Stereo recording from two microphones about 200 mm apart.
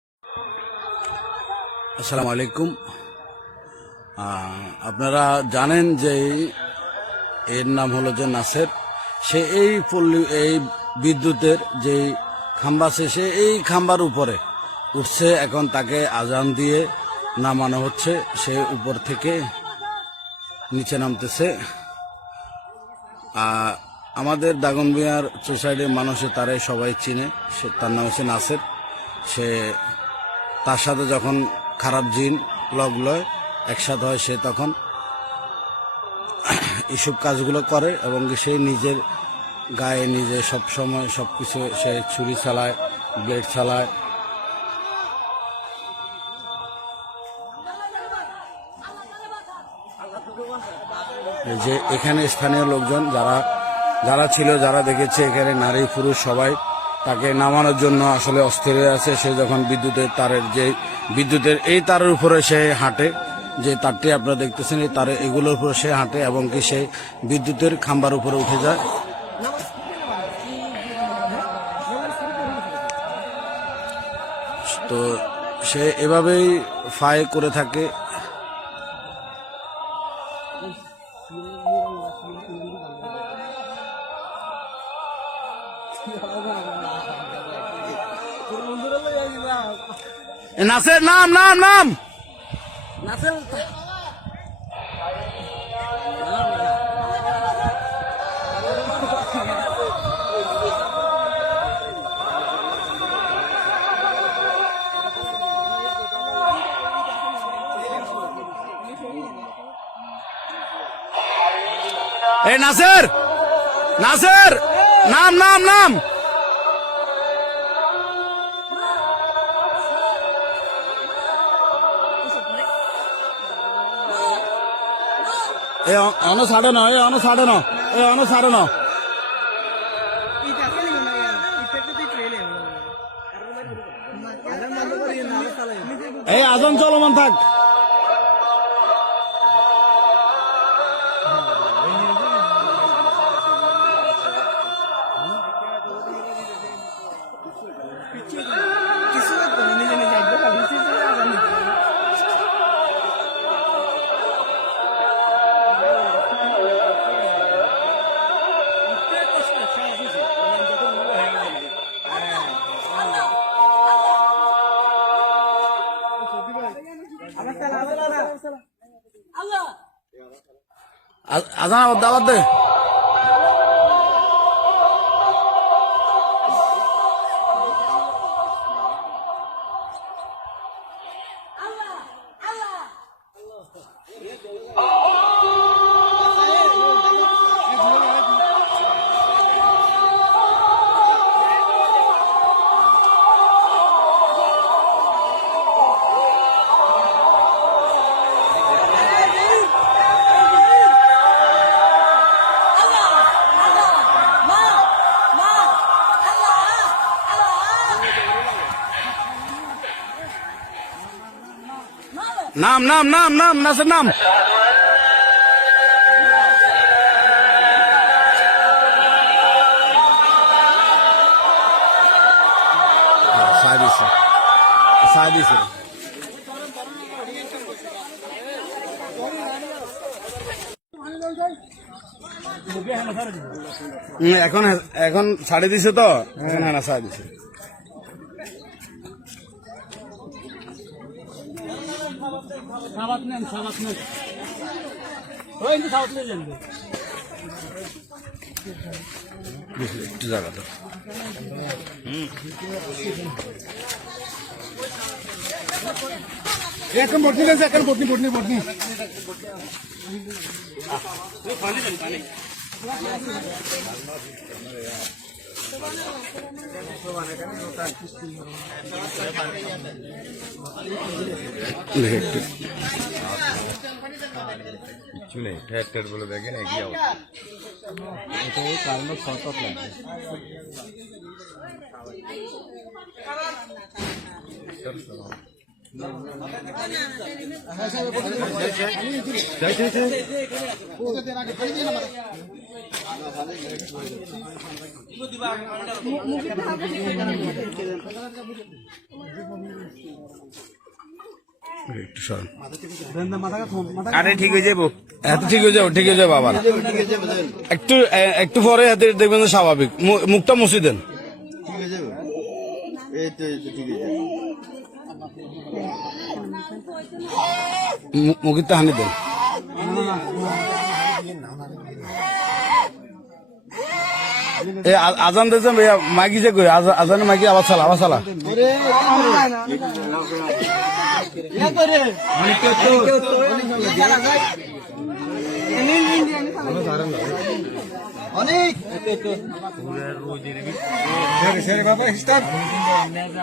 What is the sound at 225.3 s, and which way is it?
A man's voice, 35° left (ahead or behind).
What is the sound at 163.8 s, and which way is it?
A capella, 30° left (ahead or behind).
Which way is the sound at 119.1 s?
30° left (ahead or behind).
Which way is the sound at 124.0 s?
30° left (ahead or behind).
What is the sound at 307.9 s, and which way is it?
A man's voice, 5° left (ahead or behind).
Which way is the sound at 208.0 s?
35° left (ahead or behind).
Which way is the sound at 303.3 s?
Centre (ahead or behind).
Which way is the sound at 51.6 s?
10° left (ahead or behind).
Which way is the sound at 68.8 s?
25° left (ahead or behind).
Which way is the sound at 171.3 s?
10° left (ahead or behind).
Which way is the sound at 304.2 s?
10° right (ahead or behind).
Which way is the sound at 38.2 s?
40° left (ahead or behind).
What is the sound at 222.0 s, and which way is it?
Music, 30° left (ahead or behind).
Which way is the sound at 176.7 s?
35° left (ahead or behind).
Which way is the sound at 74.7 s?
Centre (ahead or behind).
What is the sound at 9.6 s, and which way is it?
A man's voice, centre (ahead or behind).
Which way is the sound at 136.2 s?
35° left (ahead or behind).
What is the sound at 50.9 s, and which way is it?
A man's voice, 30° left (ahead or behind).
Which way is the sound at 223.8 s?
25° left (ahead or behind).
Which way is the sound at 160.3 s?
30° left (ahead or behind).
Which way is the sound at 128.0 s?
35° left (ahead or behind).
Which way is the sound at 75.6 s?
Centre (ahead or behind).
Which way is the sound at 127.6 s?
55° left (ahead or behind).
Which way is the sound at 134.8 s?
60° left (ahead or behind).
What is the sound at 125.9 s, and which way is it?
A man's voice, 25° left (ahead or behind).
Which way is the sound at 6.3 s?
40° left (ahead or behind).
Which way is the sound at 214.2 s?
40° left (ahead or behind).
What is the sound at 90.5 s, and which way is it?
A man's voice, centre (ahead or behind).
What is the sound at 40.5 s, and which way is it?
A man's voice, centre (ahead or behind).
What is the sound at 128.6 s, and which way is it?
Music, 55° left (ahead or behind).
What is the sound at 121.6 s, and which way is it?
Music, 30° left (ahead or behind).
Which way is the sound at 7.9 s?
45° left (ahead or behind).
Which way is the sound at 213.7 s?
5° right (ahead or behind).